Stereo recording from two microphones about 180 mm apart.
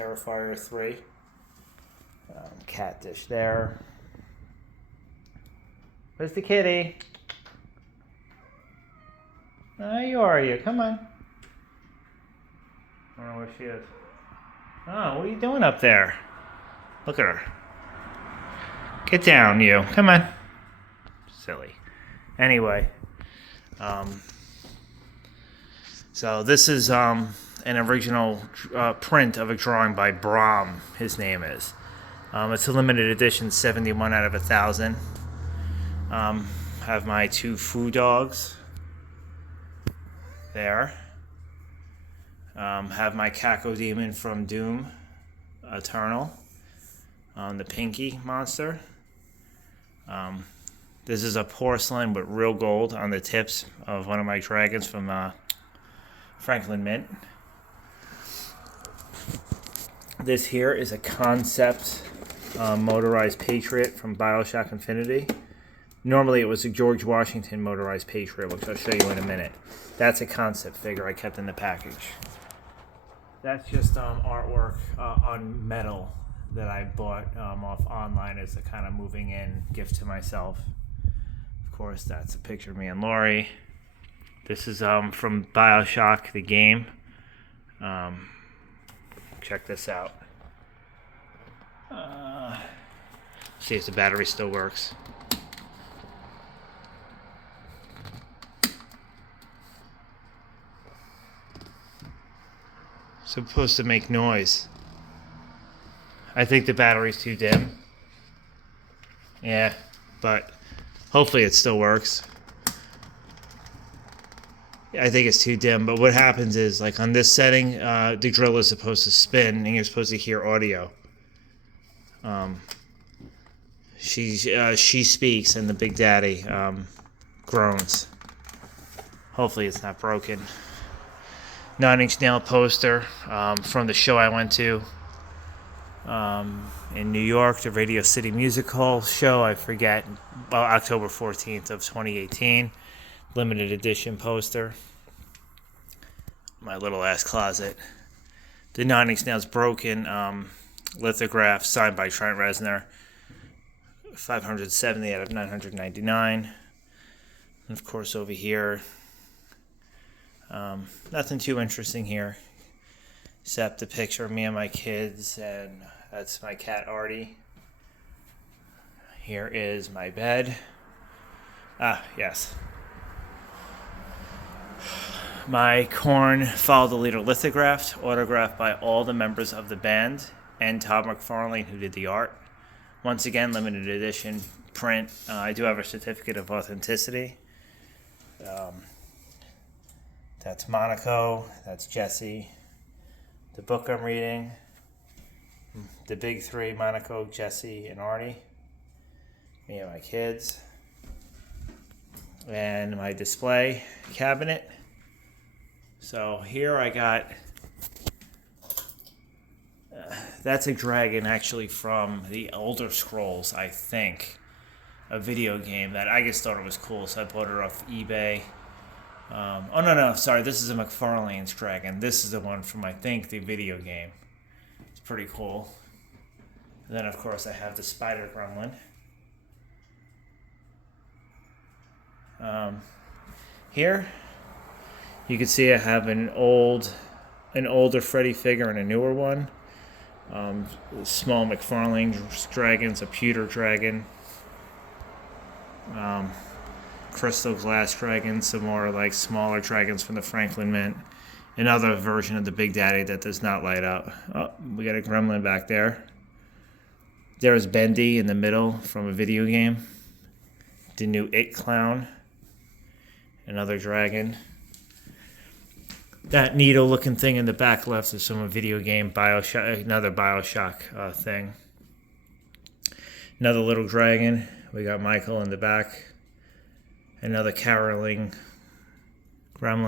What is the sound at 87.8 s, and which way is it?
Speech, 10° right (ahead or behind).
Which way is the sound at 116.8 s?
25° right (ahead or behind).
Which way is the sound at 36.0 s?
5° right (ahead or behind).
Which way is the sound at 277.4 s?
20° right (ahead or behind).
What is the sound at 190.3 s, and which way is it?
Speech, 10° left (ahead or behind).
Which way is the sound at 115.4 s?
25° right (ahead or behind).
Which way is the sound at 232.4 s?
30° right (ahead or behind).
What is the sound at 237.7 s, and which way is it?
Speech, 40° right (ahead or behind).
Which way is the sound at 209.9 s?
Centre (ahead or behind).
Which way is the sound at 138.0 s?
15° left (ahead or behind).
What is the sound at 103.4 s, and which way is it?
Speech, 25° right (ahead or behind).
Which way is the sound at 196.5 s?
20° left (ahead or behind).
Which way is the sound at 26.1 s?
Centre (ahead or behind).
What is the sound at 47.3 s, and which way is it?
Speech, 5° right (ahead or behind).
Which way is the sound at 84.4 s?
20° right (ahead or behind).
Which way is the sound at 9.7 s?
10° left (ahead or behind).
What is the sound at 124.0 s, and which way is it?
A man's voice, 25° right (ahead or behind).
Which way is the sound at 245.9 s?
5° right (ahead or behind).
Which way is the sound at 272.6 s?
10° right (ahead or behind).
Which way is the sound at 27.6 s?
5° left (ahead or behind).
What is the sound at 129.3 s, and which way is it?
Speech, 15° right (ahead or behind).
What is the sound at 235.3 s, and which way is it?
Speech, 10° right (ahead or behind).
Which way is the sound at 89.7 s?
5° right (ahead or behind).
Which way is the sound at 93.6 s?
10° right (ahead or behind).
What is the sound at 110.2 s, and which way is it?
Speech, 40° right (ahead or behind).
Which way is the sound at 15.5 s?
30° left (ahead or behind).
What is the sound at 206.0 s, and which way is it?
Speech, 35° right (ahead or behind).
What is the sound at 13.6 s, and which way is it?
Speech, 5° left (ahead or behind).